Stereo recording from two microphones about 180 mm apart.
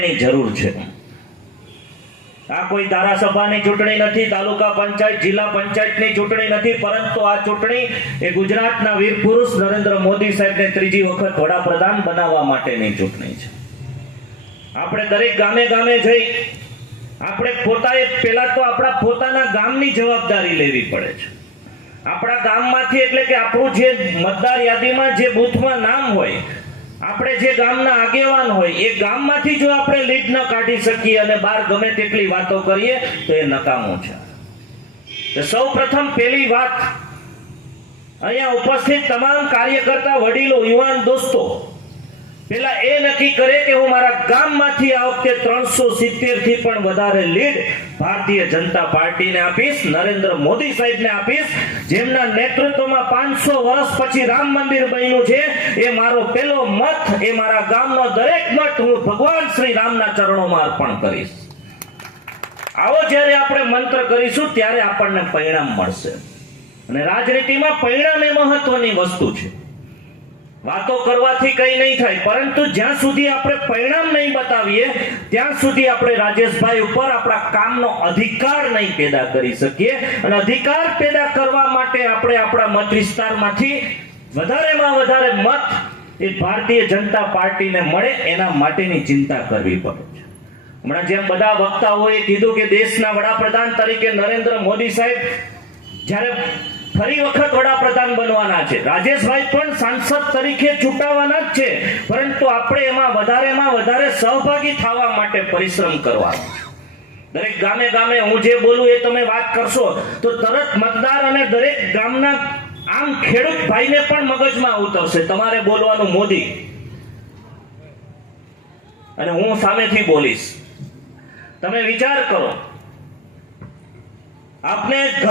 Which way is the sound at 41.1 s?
60° left (ahead or behind).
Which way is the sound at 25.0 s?
55° left (ahead or behind).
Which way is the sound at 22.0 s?
55° left (ahead or behind).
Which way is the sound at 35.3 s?
55° left (ahead or behind).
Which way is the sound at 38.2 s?
55° left (ahead or behind).